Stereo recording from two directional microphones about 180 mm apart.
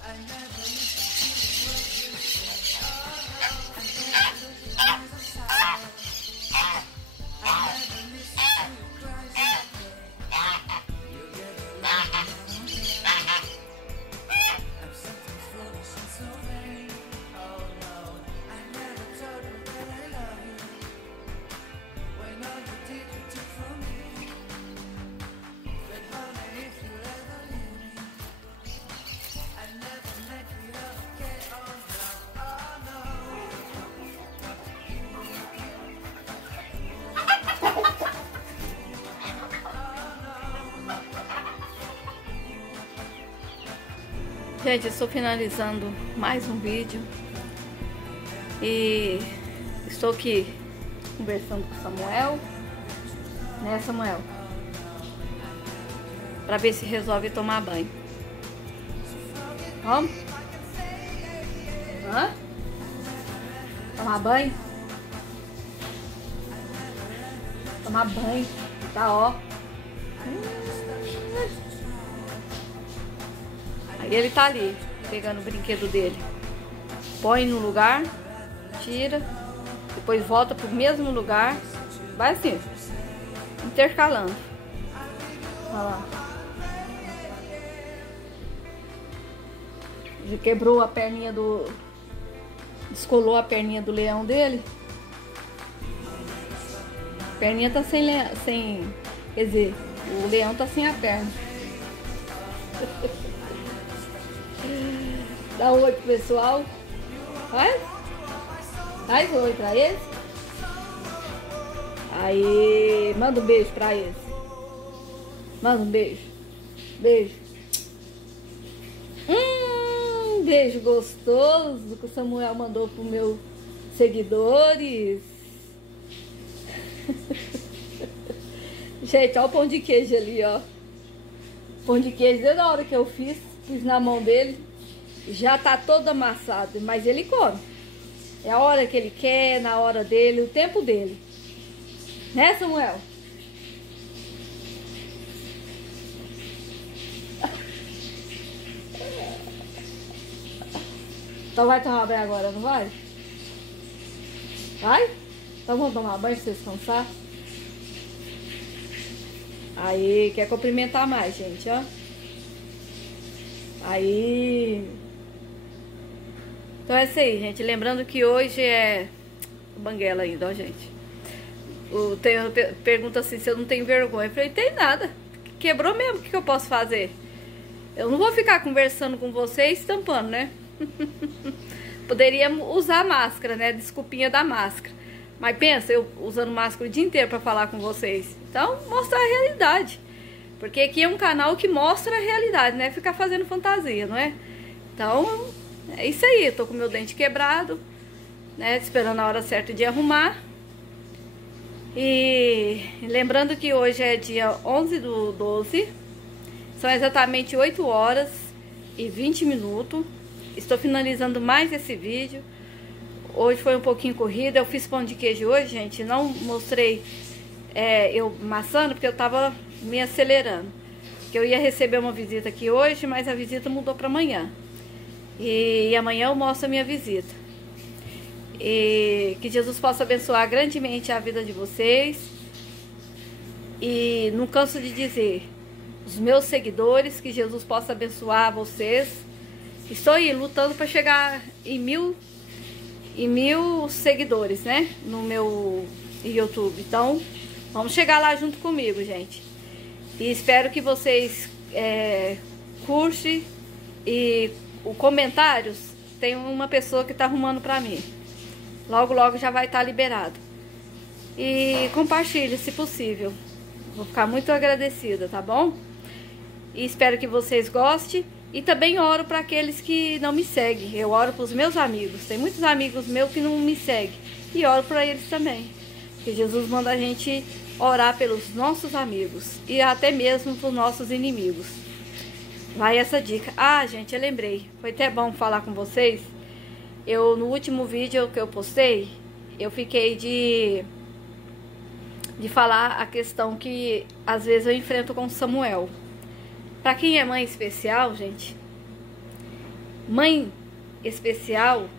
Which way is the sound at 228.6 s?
5° left (ahead or behind).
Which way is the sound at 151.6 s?
30° left (ahead or behind).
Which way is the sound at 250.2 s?
5° left (ahead or behind).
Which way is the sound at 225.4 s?
5° left (ahead or behind).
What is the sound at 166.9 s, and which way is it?
A woman's voice, 15° left (ahead or behind).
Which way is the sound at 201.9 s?
5° left (ahead or behind).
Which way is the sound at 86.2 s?
Centre (ahead or behind).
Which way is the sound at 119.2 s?
30° left (ahead or behind).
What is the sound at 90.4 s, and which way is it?
Speech, 25° left (ahead or behind).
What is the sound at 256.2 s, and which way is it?
A woman's voice, 5° left (ahead or behind).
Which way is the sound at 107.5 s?
35° left (ahead or behind).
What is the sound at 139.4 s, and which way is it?
A woman's voice, 30° left (ahead or behind).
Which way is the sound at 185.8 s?
5° left (ahead or behind).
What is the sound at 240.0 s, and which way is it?
A woman's voice, 5° left (ahead or behind).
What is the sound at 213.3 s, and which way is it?
A woman's voice, 5° left (ahead or behind).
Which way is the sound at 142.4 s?
30° left (ahead or behind).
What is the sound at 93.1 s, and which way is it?
A woman's voice, 25° left (ahead or behind).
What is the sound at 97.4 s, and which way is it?
A woman's voice, 25° left (ahead or behind).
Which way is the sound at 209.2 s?
5° left (ahead or behind).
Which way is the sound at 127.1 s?
30° left (ahead or behind).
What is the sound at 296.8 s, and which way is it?
A woman's voice, 5° left (ahead or behind).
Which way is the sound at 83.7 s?
5° left (ahead or behind).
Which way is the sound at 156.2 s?
30° left (ahead or behind).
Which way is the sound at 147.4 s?
30° left (ahead or behind).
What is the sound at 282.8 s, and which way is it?
A woman's voice, 5° left (ahead or behind).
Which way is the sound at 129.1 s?
35° left (ahead or behind).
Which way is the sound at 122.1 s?
30° left (ahead or behind).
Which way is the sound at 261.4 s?
5° left (ahead or behind).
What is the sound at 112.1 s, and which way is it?
Music, 35° left (ahead or behind).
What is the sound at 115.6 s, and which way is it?
Music, 35° left (ahead or behind).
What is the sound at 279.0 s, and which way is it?
A woman's voice, 5° left (ahead or behind).